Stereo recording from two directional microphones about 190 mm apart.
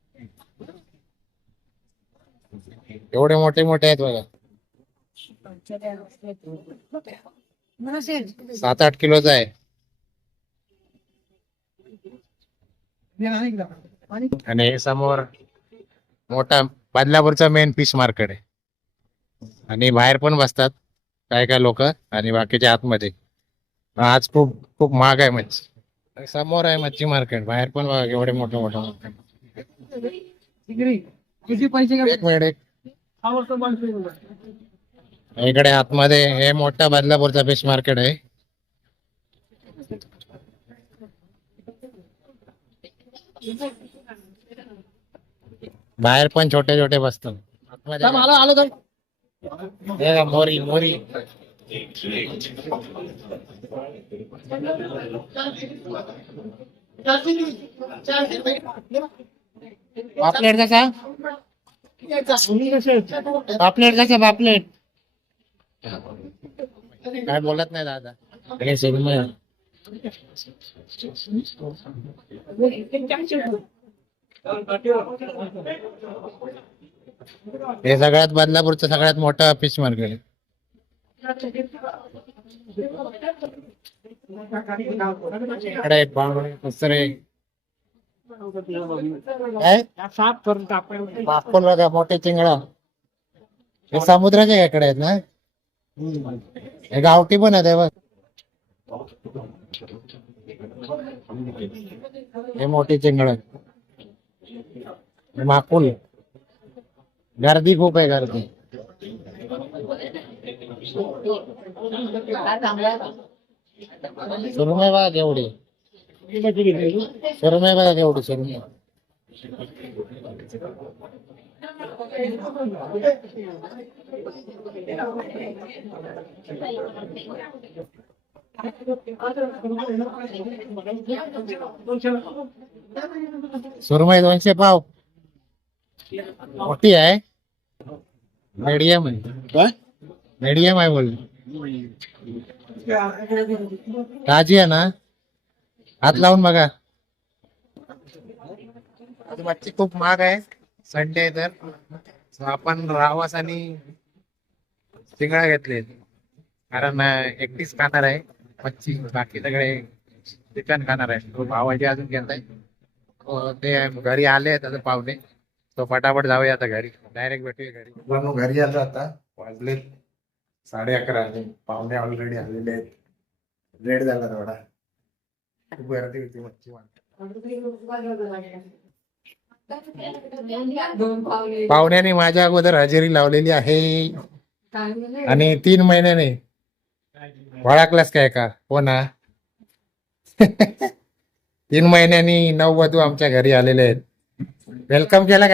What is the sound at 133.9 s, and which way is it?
Speech, 10° right (ahead or behind).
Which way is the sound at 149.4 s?
Centre (ahead or behind).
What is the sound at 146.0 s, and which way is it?
Speech, 10° right (ahead or behind).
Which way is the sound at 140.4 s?
5° right (ahead or behind).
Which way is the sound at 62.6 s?
55° right (ahead or behind).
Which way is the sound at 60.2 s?
5° right (ahead or behind).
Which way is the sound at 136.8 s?
5° right (ahead or behind).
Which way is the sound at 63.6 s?
5° right (ahead or behind).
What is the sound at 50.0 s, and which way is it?
Speech, 5° right (ahead or behind).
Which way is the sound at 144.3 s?
10° right (ahead or behind).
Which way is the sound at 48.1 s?
60° right (ahead or behind).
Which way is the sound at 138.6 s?
5° right (ahead or behind).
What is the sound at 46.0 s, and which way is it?
Speech, 10° left (ahead or behind).